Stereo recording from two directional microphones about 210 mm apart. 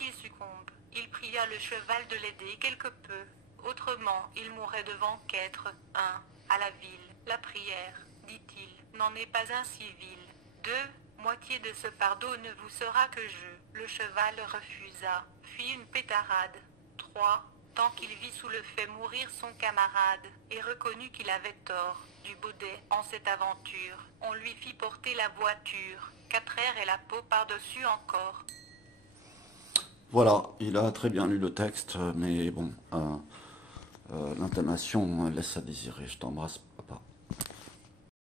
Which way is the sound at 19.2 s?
45° right (ahead or behind).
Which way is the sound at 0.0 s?
40° right (ahead or behind).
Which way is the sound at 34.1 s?
10° left (ahead or behind).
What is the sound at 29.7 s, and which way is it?
Speech, 5° right (ahead or behind).